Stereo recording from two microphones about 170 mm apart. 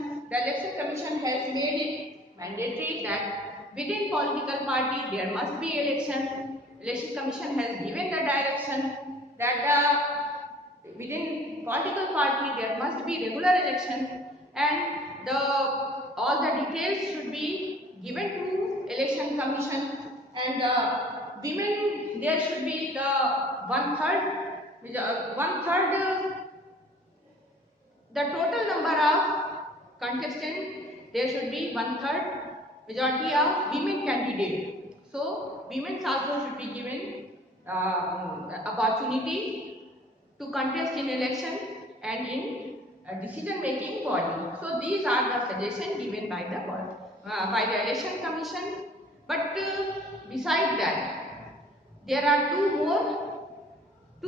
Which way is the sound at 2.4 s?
15° right (ahead or behind).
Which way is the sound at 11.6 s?
10° right (ahead or behind).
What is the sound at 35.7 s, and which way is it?
A woman's voice, centre (ahead or behind).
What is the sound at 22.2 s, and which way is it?
Speech, 5° right (ahead or behind).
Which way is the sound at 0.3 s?
5° right (ahead or behind).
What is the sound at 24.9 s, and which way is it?
Speech, 10° right (ahead or behind).